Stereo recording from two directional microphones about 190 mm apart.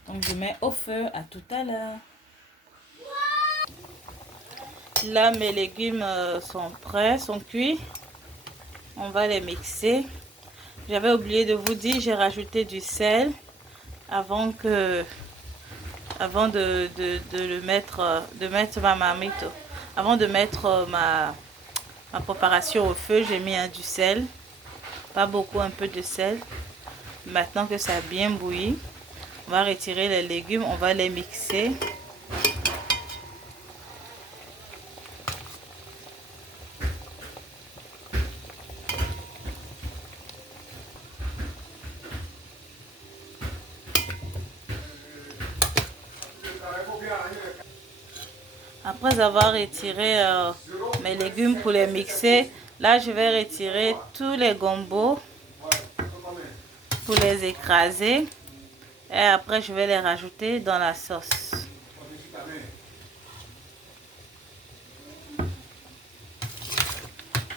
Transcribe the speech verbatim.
Donc je mets au feu, à tout à l'heure. Là mes légumes sont prêts, sont cuits. On va les mixer. J'avais oublié de vous dire, j'ai rajouté du sel avant que avant de, de, de le mettre de mettre ma marmite, avant de mettre ma, ma préparation au feu. J'ai mis hein, du sel, pas beaucoup, un peu de sel. Maintenant que ça a bien bouilli, on va retirer les légumes, on va les mixer. Après avoir retiré euh, mes légumes pour les mixer, là je vais retirer tous les gombos pour les écraser. Et après je vais les rajouter dans la sauce.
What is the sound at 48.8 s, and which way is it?
Speech, 5° right (ahead or behind).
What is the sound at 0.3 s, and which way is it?
Speech, 35° left (ahead or behind).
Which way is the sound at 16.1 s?
5° right (ahead or behind).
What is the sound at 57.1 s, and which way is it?
Speech, centre (ahead or behind).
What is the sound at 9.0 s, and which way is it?
Speech, centre (ahead or behind).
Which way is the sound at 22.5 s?
Centre (ahead or behind).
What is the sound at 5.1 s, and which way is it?
Speech, 5° right (ahead or behind).